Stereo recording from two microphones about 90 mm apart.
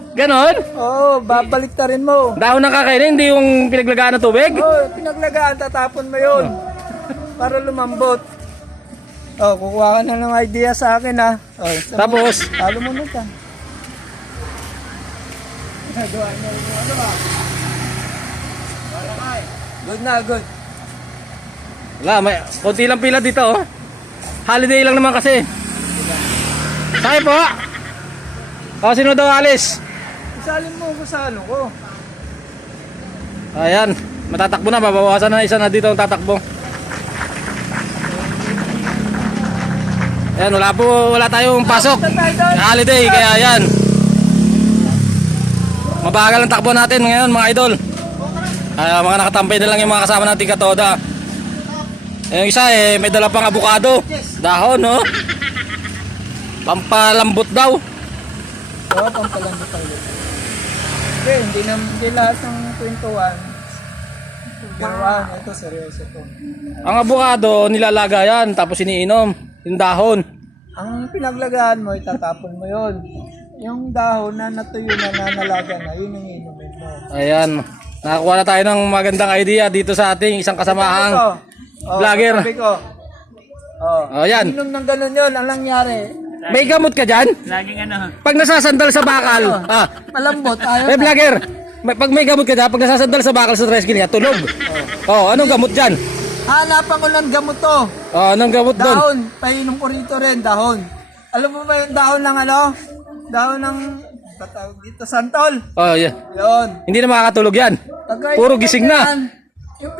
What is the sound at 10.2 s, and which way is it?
A man's voice, 30° left (ahead or behind).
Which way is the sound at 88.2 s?
25° left (ahead or behind).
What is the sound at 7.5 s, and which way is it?
A man's voice, 40° left (ahead or behind).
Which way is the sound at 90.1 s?
30° left (ahead or behind).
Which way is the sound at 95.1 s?
35° left (ahead or behind).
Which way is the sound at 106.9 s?
15° left (ahead or behind).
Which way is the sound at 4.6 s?
35° left (ahead or behind).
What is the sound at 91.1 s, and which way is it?
Speech, 20° left (ahead or behind).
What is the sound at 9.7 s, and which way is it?
Speech, 65° left (ahead or behind).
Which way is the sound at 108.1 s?
30° left (ahead or behind).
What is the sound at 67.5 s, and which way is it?
A man's voice, 15° left (ahead or behind).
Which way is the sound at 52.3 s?
10° left (ahead or behind).